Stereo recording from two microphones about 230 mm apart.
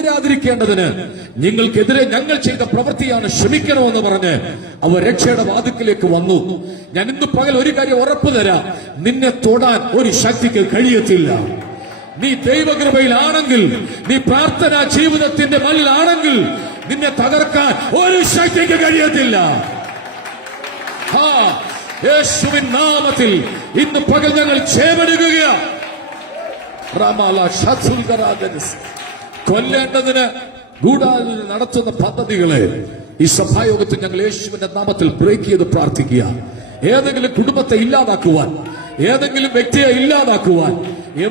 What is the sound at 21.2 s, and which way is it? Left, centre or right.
A man's voice, right.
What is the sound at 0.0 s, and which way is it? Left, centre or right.
A man's voice, right.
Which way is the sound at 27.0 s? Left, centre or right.
Right.